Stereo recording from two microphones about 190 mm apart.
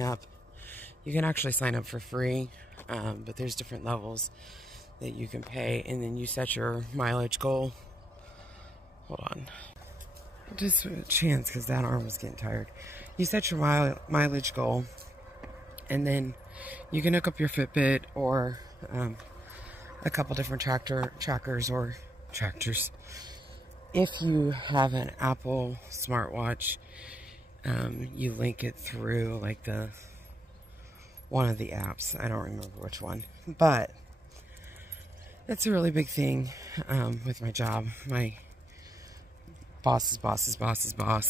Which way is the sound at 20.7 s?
20° right (ahead or behind).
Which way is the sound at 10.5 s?
5° right (ahead or behind).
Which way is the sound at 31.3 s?
15° right (ahead or behind).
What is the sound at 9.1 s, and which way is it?
Speech, 5° left (ahead or behind).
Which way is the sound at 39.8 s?
20° right (ahead or behind).